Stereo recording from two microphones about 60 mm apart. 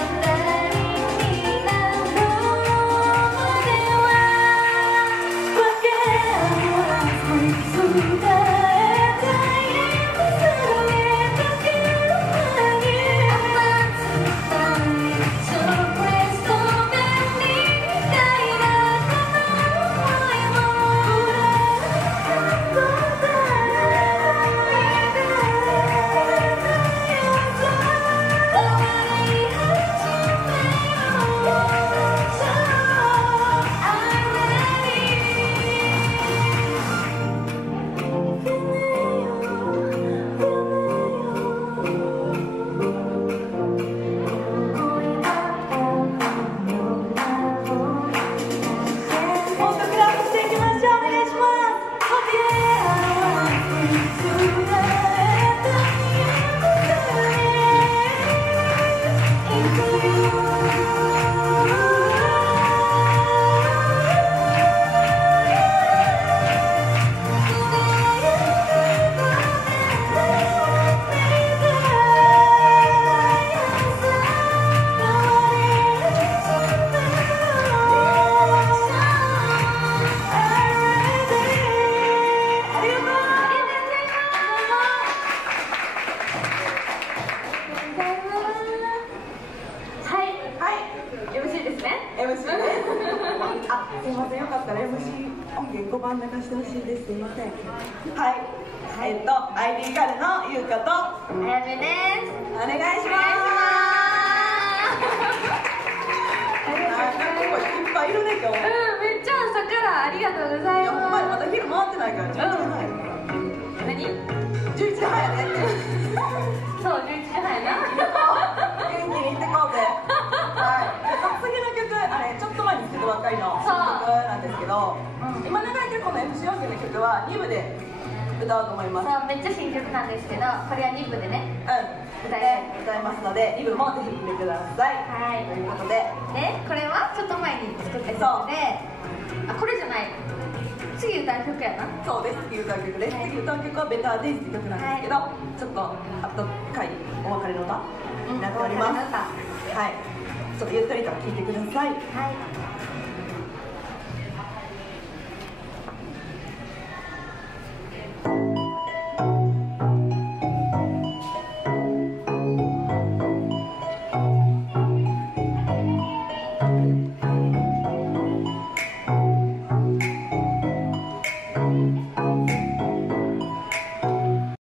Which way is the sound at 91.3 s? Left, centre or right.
Right.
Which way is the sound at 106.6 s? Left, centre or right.
Centre.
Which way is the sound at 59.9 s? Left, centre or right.
Centre.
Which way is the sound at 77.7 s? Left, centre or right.
Centre.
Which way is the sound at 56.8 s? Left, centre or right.
Centre.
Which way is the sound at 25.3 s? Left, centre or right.
Centre.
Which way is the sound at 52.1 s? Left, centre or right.
Centre.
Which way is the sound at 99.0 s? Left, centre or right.
Centre.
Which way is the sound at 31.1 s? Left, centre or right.
Centre.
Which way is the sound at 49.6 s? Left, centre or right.
Centre.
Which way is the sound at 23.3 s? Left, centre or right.
Right.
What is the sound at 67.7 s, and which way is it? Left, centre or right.
Music, centre.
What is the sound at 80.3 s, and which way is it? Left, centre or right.
Music, centre.